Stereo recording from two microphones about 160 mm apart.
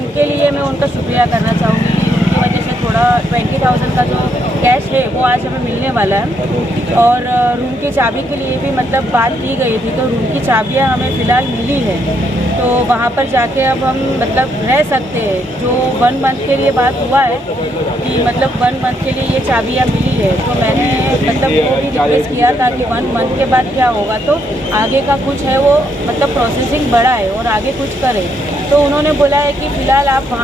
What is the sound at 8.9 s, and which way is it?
Speech, 15° right (ahead or behind).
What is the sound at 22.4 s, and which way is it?
Speech, 15° right (ahead or behind).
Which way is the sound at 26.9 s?
15° right (ahead or behind).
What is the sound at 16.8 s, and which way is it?
Speech, 10° right (ahead or behind).